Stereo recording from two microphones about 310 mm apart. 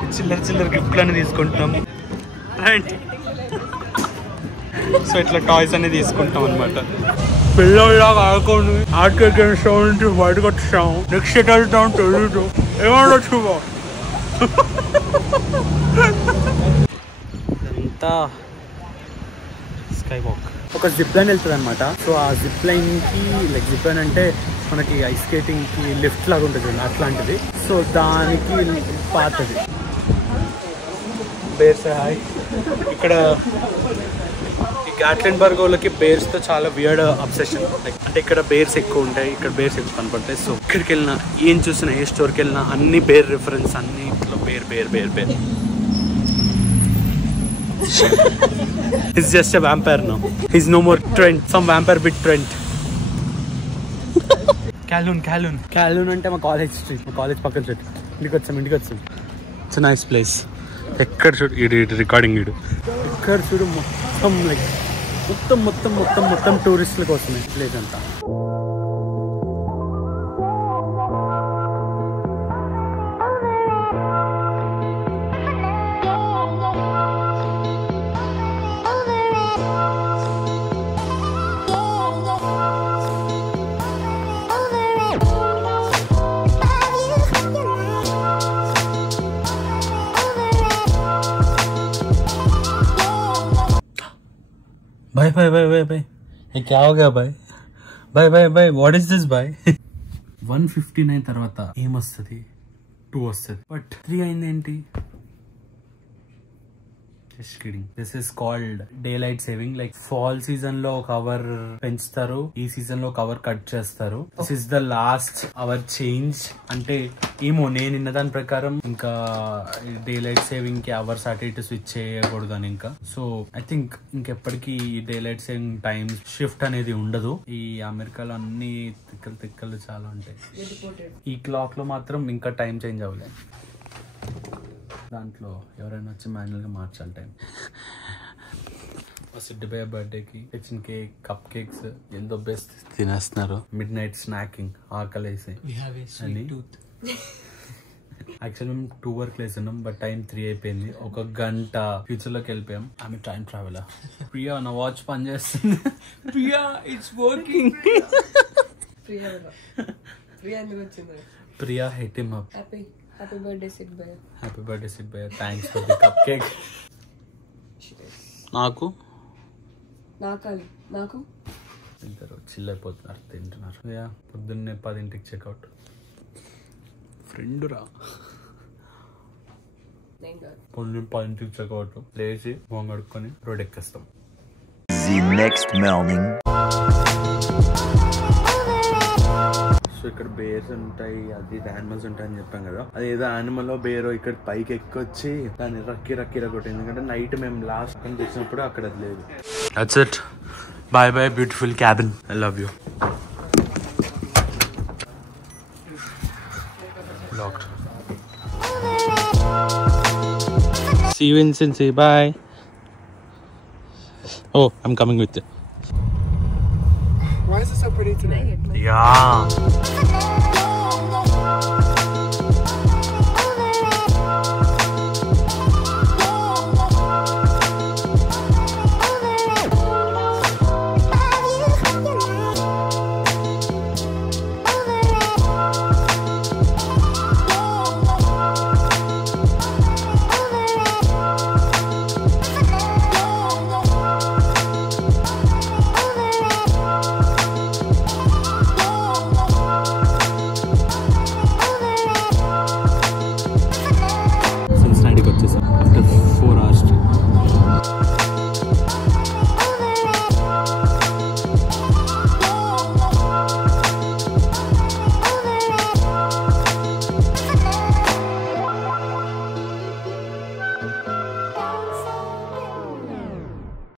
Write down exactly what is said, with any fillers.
చిల్లర చిల్లర గిఫ్ట్లను తీసుకుంటాం రండి. సో ఇట్లా టాయ్స్ అన్ని తీసుకుంటాం అనమాట. పిల్లల్లాగా ఆడుకోండి ఆర్కే గేమ్స్ నుంచి బయటకు వచ్చాము. నెక్స్ట్ ఎట్ వెళ్తాం తెలీదు. ఏమనొచ్చు అంతా స్కై వాక్. ఒక జిప్ లైన్ వెళ్తుంది అనమాట. సో ఆ జిప్ లైన్కి లైక్ జిప్ లైన్ అంటే మనకి ఐస్ స్కేటింగ్కి లిఫ్ట్ లాగా ఉంటుంది అట్లాంటిది. సో దానికి పాతది బేర్స్ హాయ్. ఇక్కడ ఈ గ్యాట్లెన్బర్గ్ వాళ్ళకి బేర్స్తో చాలా వియర్డ్ అబ్సెషన్. లైక్ అంటే ఇక్కడ బేర్స్ ఎక్కువ ఉంటాయి, ఇక్కడ బేర్స్ ఎక్కువ కనపడతాయి. సో ఇక్కడికి వెళ్ళినా ఏం చూసినా ఏ స్టోర్కి వెళ్ళినా అన్ని బేర్ రిఫరెన్స్, అన్ని ఇట్లా bear bear bear bear. He's just a vampire now. He's no more Trent. Some vampire bit Trent. Calhoun, Calhoun. Calhoun అంటే మా కాలేజ్ స్ట్రీట్, మా కాలేజ్ పక్కన స్ట్రీట్. ఇంటికి వచ్చాం ఇంటికి వచ్చాం. It's a nice place. ఎక్కడ చూడు ఇడు ఇటు రికార్డింగ్ ఇడు ఎక్కడ చూడు మొత్తం లైక్ మొత్తం మొత్తం మొత్తం మొత్తం టూరిస్టుల కోసమే ప్లేస్ అంతా. भाई भाई भाई भाई भाई ये क्या हो गया भाई? भाई भाई भाई what is this भाई? one fifty-nine తర్వాత ఏం వస్తుంది? two వస్తుంది. బట్ three అయింది ఏంటి? Just kidding. This is called day light saving. Like fall season లో ఒక అవర్ పెంచుతారు, ఈ సీజన్ లో ఒక అవర్ కట్ చేస్తారు. This is the last hour change. అంటే ఏమో నేను నిన్న దాని ప్రకారం ఇంకా డే లైట్ సేవింగ్ కి అవర్స్ అటు ఇటు స్విచ్ చేయకూడదు అని ఇంకా. So I think ఇంకెప్పటికీ day light saving time shift అనేది ఉండదు. ఈ అమెరికాలో అన్ని తిక్కలు తిక్కలు చాలా ఉంటాయి. ఈ క్లాక్ లో మాత్రం ఇంకా టైం చేంజ్ అవ్వలేదు. దాంట్లో ఎవరైనా వచ్చి మాన్యువల్ గా మార్చాలి టైం. సిడ్డిపోయే బర్త్డేకి తెచ్చిన కేక్, కప్ కేక్స్ ఎంతో బెస్ట్ తినేస్తున్నారు. మిడ్ నైట్ స్నాకింగ్ ఆకలేసి అని. యాక్చువల్లీ మేము two work లేస్తున్నాం but time three అయిపోయింది. ఒక గంట ఫ్యూచర్ లోకి వెళ్ళిపోయాం. ఆమె టైం ట్రావెలర్. ప్రియా నా వాచ్ పని చేస్తుంది. Priya it's working. Priya hit him up. Happy birthday, Sid Bhaiya. Happy birthday, Sid Bhaiya. Thanks for the cupcake. Naku? Nakali. Naku? Intaru chill అయిపోతున్నారు తింటున్నారు. యా పొద్దున్నే పదింటికి చెక్అవుట్. ఫ్రెండ్ రా. పొద్దున్న పదింటికి చెక్అవుట్. లేచి మొహం కడుక్కొని road ఎక్కేస్తాం. The next morning. So ఇక్కడ బేర్స్ ఉంటాయి, అది యానిమల్స్ ఉంటాయి అని చెప్పాం కదా. అది ఏదో యానిమల్ బేర్ ఇక్కడ పైకి ఎక్కొచ్చి దాన్ని రక్కి రక్కి రక్కొట్టింది. ఎందుకంటే నైట్ మేము లాస్ట్ టైం చూసినప్పుడు అక్కడ అది లేదు. That's it. By by beautiful cabin. I love you. Locked. See you in సిన్సీ. By. Oh, I'm coming with you. Why is it so pretty today? Yeah.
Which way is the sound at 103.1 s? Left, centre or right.
Centre.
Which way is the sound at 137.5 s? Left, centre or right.
Centre.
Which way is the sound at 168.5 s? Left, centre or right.
Centre.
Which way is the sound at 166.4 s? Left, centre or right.
Centre.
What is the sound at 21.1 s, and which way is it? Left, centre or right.
Speech, centre.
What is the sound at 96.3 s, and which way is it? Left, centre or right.
Speech, centre.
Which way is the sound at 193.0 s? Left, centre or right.
Centre.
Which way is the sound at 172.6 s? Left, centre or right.
Centre.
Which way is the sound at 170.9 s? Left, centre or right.
Centre.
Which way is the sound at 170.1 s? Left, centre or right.
Left.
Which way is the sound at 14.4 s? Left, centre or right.
Centre.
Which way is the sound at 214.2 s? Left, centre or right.
Centre.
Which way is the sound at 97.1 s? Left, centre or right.
Centre.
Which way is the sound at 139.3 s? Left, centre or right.
Centre.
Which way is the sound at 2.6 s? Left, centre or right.
Centre.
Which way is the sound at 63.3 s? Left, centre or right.
Centre.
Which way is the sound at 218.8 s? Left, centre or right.
Centre.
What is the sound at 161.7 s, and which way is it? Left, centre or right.
Speech, centre.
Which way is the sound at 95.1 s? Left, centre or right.
Centre.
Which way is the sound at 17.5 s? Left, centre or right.
Centre.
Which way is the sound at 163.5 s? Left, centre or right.
Centre.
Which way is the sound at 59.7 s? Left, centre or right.
Centre.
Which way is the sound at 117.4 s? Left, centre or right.
Centre.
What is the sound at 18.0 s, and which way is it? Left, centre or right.
Speech, centre.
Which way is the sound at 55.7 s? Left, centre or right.
Centre.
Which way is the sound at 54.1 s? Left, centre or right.
Centre.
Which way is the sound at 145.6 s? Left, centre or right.
Right.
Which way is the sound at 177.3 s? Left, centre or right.
Left.